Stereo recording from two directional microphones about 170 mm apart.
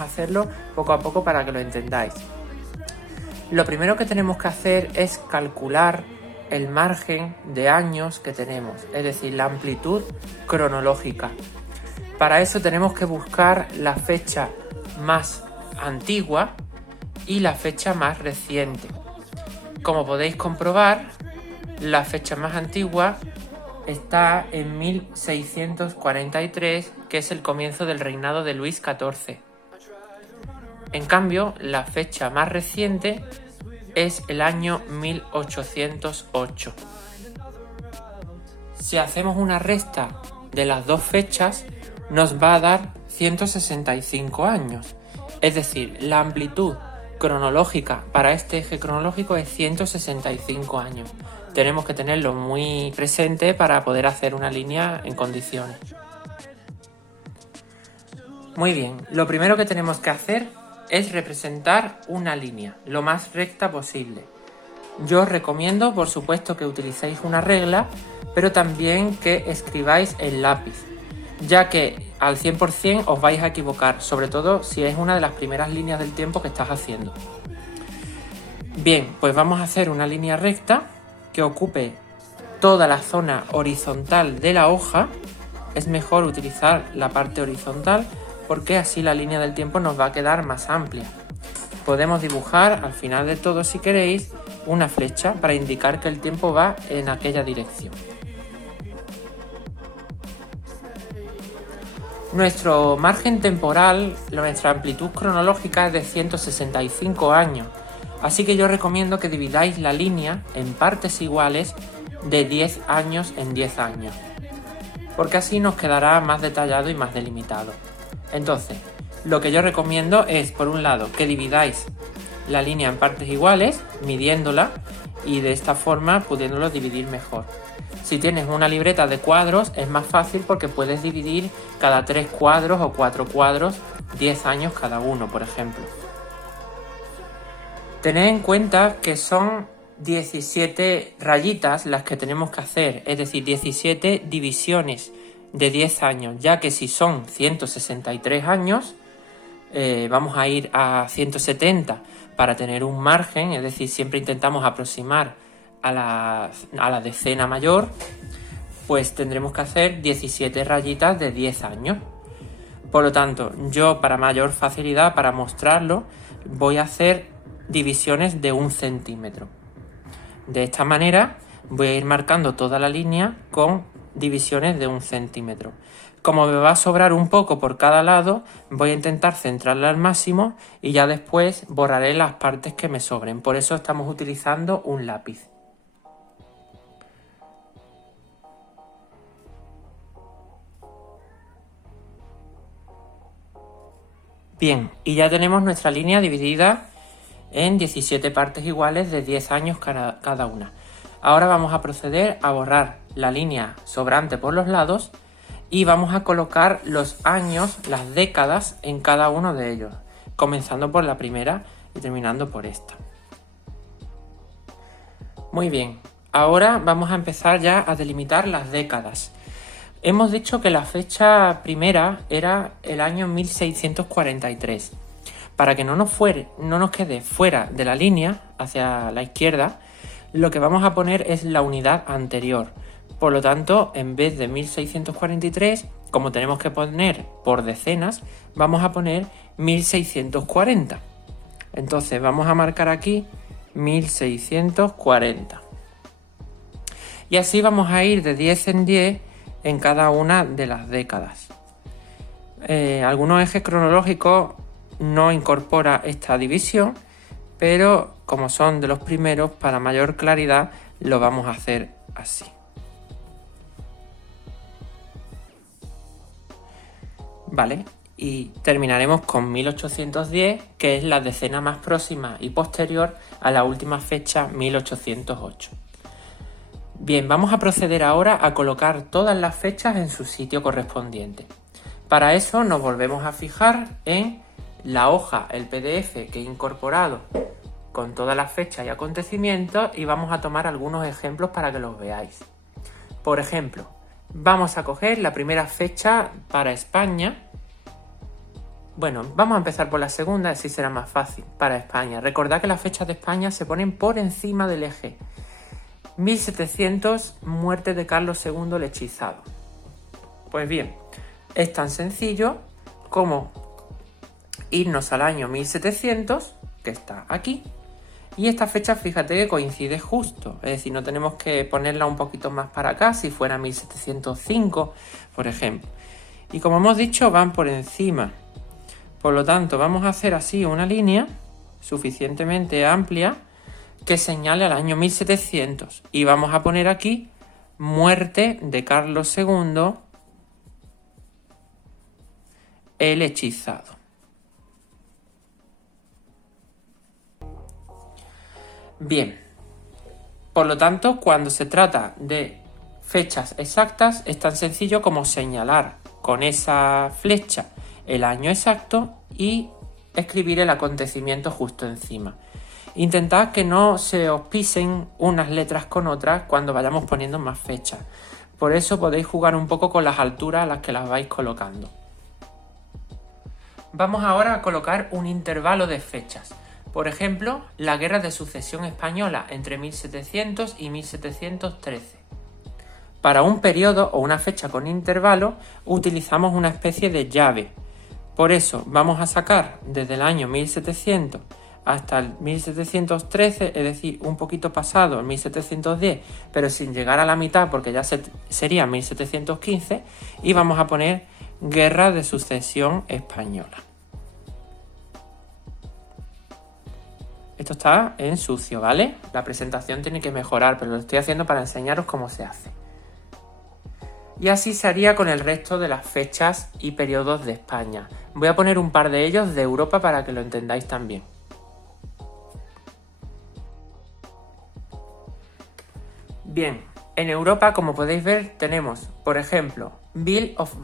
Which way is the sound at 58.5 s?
20° left (ahead or behind).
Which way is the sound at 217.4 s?
45° left (ahead or behind).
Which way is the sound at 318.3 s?
20° left (ahead or behind).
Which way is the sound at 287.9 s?
15° left (ahead or behind).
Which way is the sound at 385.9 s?
35° left (ahead or behind).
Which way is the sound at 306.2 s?
15° left (ahead or behind).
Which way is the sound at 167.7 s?
40° left (ahead or behind).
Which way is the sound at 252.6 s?
55° left (ahead or behind).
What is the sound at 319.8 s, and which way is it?
Speech, 35° left (ahead or behind).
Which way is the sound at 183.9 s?
20° left (ahead or behind).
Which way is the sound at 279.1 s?
20° left (ahead or behind).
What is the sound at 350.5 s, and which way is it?
A woman's voice, 35° left (ahead or behind).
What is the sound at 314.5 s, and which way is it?
Speech, 15° left (ahead or behind).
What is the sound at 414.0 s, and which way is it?
Speech, 20° left (ahead or behind).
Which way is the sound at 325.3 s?
45° left (ahead or behind).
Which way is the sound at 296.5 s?
40° left (ahead or behind).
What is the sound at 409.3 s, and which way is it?
Speech, 20° left (ahead or behind).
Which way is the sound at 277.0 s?
30° left (ahead or behind).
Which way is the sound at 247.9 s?
55° left (ahead or behind).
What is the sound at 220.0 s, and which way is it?
Speech, 30° left (ahead or behind).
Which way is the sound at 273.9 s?
40° left (ahead or behind).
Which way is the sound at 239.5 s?
35° left (ahead or behind).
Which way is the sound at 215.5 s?
25° left (ahead or behind).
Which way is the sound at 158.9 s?
30° left (ahead or behind).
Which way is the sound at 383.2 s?
30° left (ahead or behind).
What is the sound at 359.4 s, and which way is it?
Speech, 35° left (ahead or behind).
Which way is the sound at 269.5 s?
30° left (ahead or behind).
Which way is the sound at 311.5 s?
20° left (ahead or behind).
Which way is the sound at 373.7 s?
Centre (ahead or behind).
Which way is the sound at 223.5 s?
35° left (ahead or behind).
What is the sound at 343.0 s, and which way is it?
Speech, 45° left (ahead or behind).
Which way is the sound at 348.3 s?
30° left (ahead or behind).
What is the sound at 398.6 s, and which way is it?
A woman's voice, 40° left (ahead or behind).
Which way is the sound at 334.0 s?
20° left (ahead or behind).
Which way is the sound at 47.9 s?
35° right (ahead or behind).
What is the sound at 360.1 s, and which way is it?
Speech, 25° left (ahead or behind).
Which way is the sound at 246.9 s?
40° left (ahead or behind).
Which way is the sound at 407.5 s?
45° left (ahead or behind).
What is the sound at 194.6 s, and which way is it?
Speech, 45° left (ahead or behind).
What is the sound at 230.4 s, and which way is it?
Speech, 50° left (ahead or behind).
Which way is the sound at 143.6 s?
35° left (ahead or behind).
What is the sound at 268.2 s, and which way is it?
Speech, 50° left (ahead or behind).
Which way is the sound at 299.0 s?
25° left (ahead or behind).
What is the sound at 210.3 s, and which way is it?
Speech, 35° left (ahead or behind).